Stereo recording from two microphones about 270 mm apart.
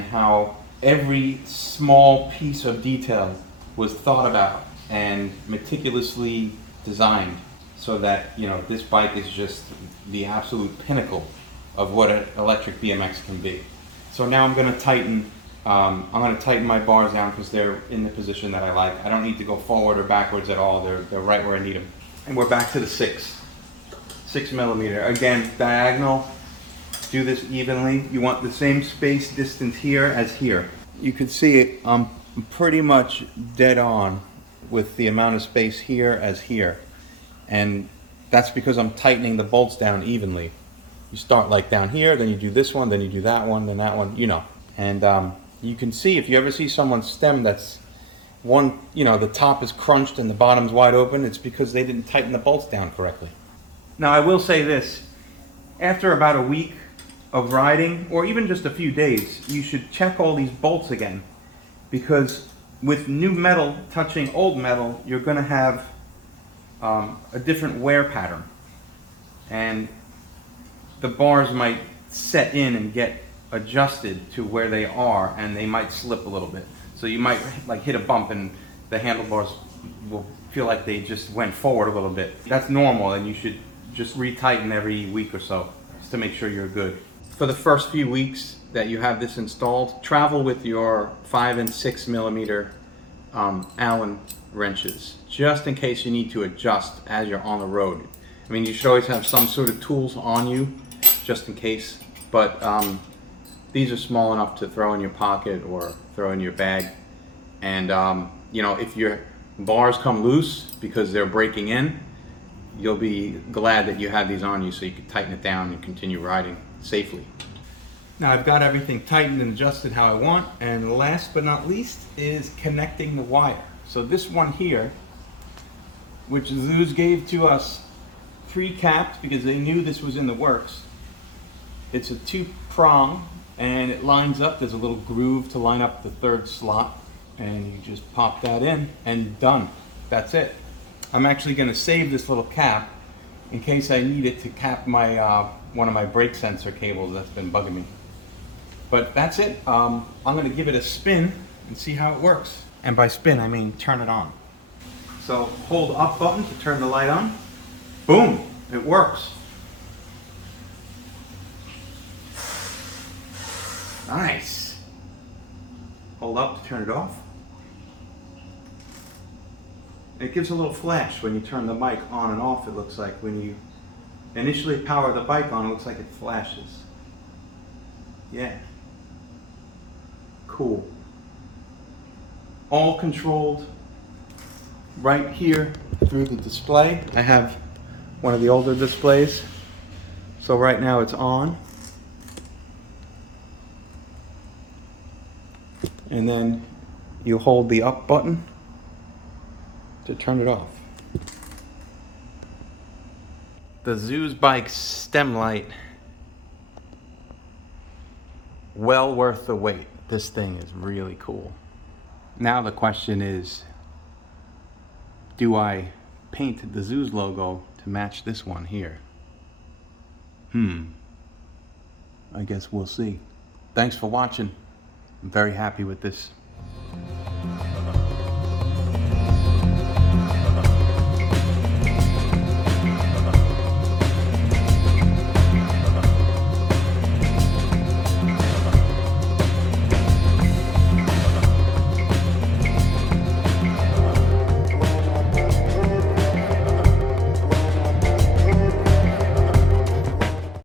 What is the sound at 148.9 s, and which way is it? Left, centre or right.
Speech, left.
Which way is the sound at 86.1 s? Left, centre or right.
Centre.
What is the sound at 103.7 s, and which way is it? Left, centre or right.
Speech, centre.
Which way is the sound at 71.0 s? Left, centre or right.
Centre.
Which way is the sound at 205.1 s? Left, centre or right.
Centre.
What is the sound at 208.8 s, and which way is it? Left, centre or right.
A man's voice, centre.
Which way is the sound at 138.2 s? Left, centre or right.
Left.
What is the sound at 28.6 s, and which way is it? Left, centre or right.
Speech, centre.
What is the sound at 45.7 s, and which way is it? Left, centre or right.
Speech, centre.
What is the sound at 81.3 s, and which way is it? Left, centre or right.
Speech, centre.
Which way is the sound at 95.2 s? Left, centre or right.
Centre.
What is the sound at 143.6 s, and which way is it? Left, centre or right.
Speech, left.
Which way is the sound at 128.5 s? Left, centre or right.
Left.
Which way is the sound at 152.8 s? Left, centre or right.
Left.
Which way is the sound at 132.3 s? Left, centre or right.
Left.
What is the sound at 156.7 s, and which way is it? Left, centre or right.
Speech, centre.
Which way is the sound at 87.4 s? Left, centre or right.
Centre.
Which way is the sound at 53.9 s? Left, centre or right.
Centre.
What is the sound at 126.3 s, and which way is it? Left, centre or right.
Speech, left.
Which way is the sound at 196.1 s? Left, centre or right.
Centre.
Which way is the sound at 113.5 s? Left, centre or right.
Centre.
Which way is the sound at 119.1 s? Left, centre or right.
Left.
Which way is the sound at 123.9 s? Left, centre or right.
Left.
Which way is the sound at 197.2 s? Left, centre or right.
Centre.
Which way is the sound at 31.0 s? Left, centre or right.
Right.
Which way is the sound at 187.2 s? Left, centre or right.
Right.